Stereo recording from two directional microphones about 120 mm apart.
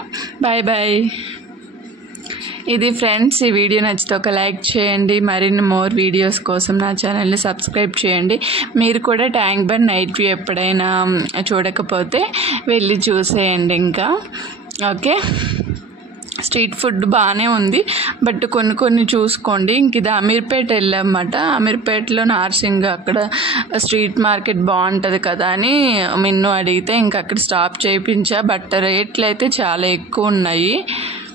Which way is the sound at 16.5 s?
60° right (ahead or behind).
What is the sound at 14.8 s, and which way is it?
A woman's voice, 60° right (ahead or behind).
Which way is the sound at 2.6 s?
50° right (ahead or behind).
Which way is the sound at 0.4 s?
55° right (ahead or behind).